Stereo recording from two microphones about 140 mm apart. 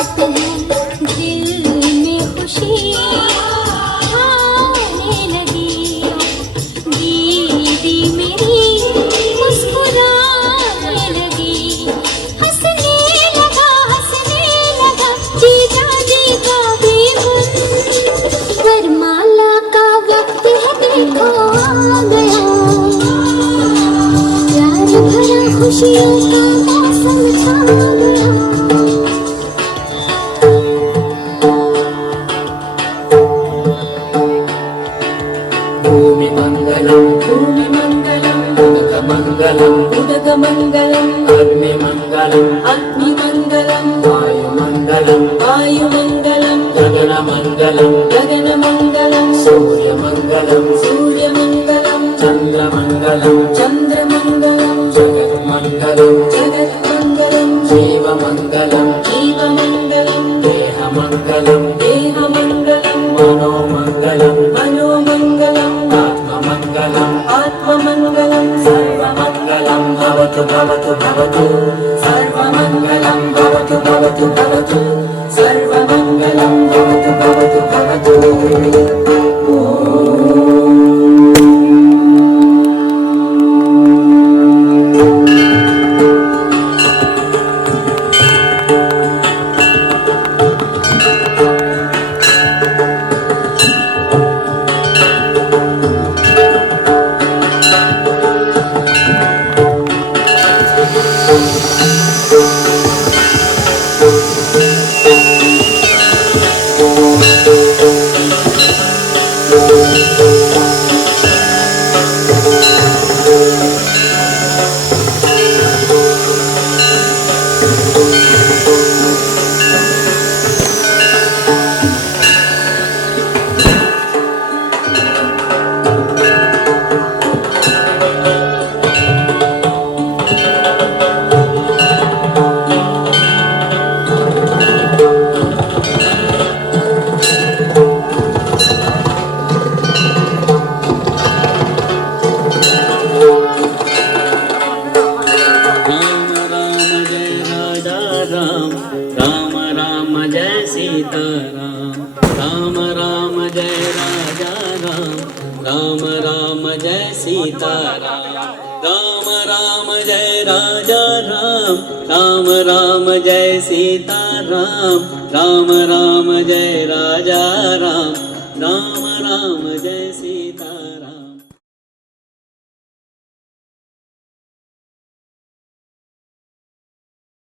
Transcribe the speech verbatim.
खुशियों का मौसम छा गया। भूमि मंगलम भूमि मंगलम उदक मंगलम उदक मंगलम अग्नि मंगलम अग्नि मंगलम वायु मंगलम वायु मंगलम गगन मंगलम गगन मंगलम सूर्य मंगलम सूर्य मंगलम चंद्र मंगलम चंद्र मंगलम जगत मंगलम जगत मंगलम जीव मंगलम जीव मंगलम देह मंगलम देह मंगलम मनो मंगलम मनो मंगलम आत्म मंगलम आत्म मंगलम सर्व मंगलम भवतु भवतु भवतु सर्व मंगलम भवतु भवतु भवतु सर्व मंगलम भवतु भवतु भवतु।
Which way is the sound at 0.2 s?
30° left (ahead or behind).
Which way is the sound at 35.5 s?
30° left (ahead or behind).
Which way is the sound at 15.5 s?
30° left (ahead or behind).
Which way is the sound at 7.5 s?
30° left (ahead or behind).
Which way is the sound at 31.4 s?
30° left (ahead or behind).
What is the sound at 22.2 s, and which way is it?
Music, 30° left (ahead or behind).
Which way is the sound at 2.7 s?
30° left (ahead or behind).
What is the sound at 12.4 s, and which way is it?
Music of bollywood, 35° left (ahead or behind).